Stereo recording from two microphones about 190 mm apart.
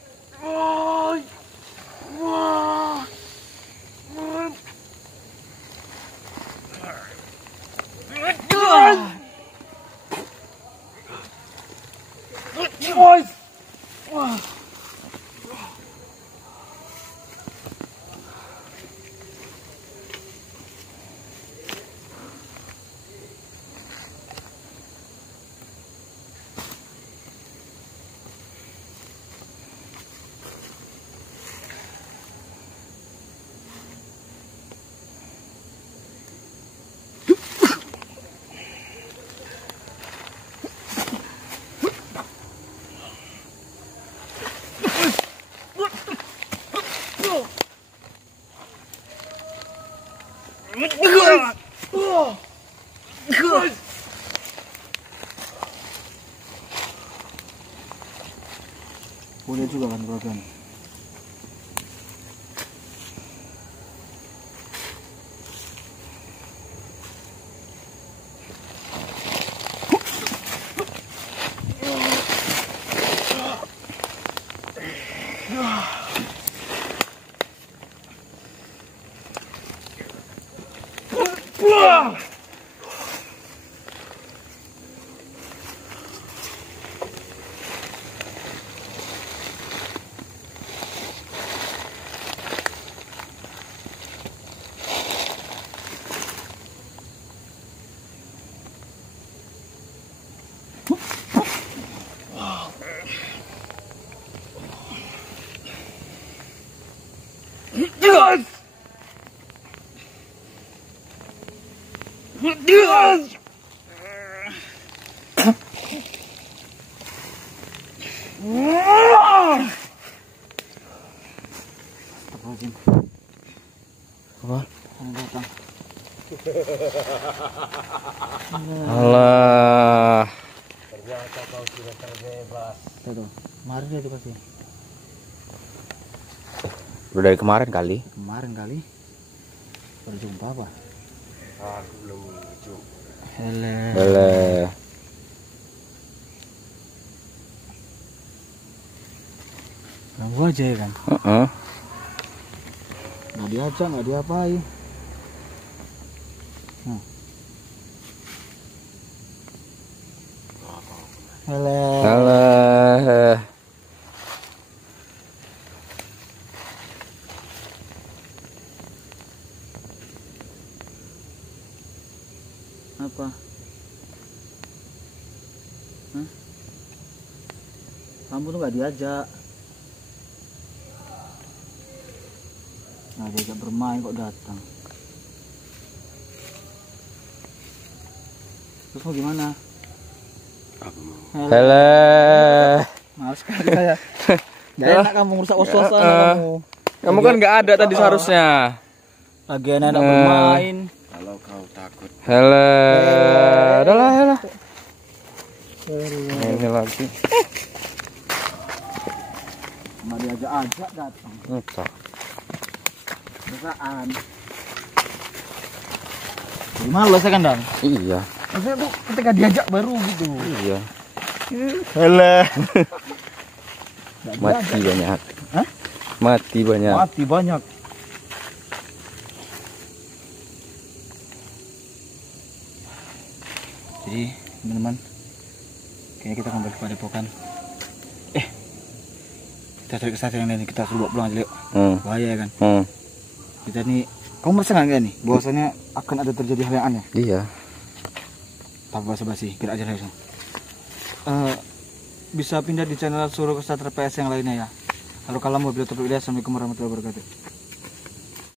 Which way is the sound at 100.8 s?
5° right (ahead or behind).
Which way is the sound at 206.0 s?
10° right (ahead or behind).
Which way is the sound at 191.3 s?
5° right (ahead or behind).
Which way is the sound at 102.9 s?
10° left (ahead or behind).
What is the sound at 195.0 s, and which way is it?
Speech, 50° right (ahead or behind).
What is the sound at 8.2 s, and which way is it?
Rowboat, 10° left (ahead or behind).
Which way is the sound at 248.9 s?
Centre (ahead or behind).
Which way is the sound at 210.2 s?
5° right (ahead or behind).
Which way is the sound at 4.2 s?
10° right (ahead or behind).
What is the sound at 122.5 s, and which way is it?
Wild animals, 10° right (ahead or behind).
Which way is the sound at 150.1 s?
50° right (ahead or behind).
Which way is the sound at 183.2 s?
10° right (ahead or behind).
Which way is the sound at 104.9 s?
15° right (ahead or behind).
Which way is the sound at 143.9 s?
20° right (ahead or behind).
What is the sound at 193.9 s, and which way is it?
Speech, centre (ahead or behind).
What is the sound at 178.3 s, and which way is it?
Speech, 10° right (ahead or behind).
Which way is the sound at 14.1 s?
20° right (ahead or behind).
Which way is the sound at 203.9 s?
20° right (ahead or behind).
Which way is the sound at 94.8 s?
30° left (ahead or behind).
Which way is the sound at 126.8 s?
20° left (ahead or behind).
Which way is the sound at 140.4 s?
45° right (ahead or behind).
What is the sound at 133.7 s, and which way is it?
Speech, 40° right (ahead or behind).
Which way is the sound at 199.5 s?
25° right (ahead or behind).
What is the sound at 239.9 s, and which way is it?
Speech, centre (ahead or behind).